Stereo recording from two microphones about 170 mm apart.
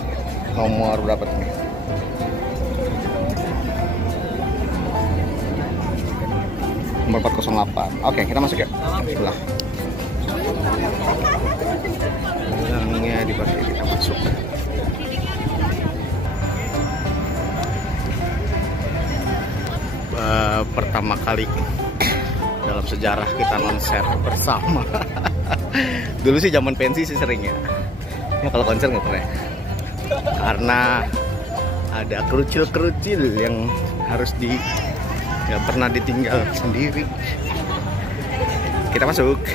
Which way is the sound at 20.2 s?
Centre (ahead or behind).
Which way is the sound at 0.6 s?
5° right (ahead or behind).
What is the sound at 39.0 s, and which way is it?
Speech, centre (ahead or behind).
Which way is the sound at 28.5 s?
Centre (ahead or behind).